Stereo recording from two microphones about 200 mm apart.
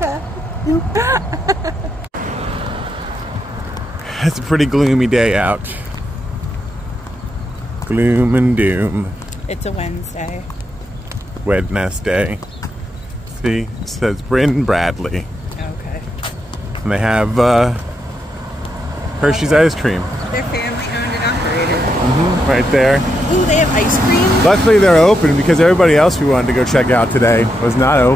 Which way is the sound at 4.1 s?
Centre (ahead or behind).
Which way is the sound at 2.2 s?
30° right (ahead or behind).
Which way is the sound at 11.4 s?
5° right (ahead or behind).